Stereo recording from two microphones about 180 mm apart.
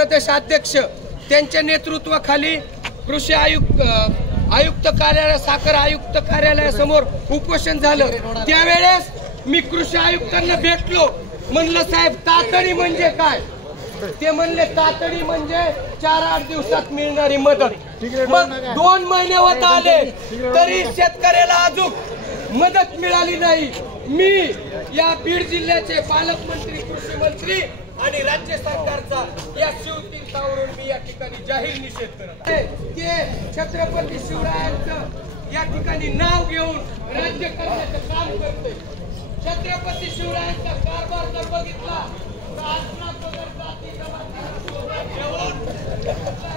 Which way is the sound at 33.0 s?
50° left (ahead or behind).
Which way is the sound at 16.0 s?
20° left (ahead or behind).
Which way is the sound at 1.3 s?
80° left.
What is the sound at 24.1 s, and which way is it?
A man's voice, 60° right (ahead or behind).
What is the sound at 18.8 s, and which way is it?
A man's voice, 20° right (ahead or behind).